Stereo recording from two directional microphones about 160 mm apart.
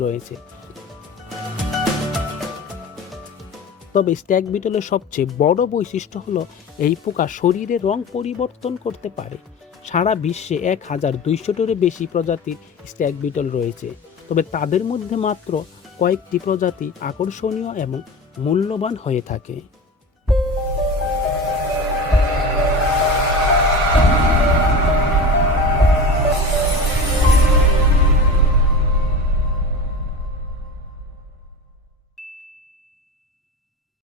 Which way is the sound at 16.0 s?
65° left (ahead or behind).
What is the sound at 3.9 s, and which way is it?
Speech, 55° left (ahead or behind).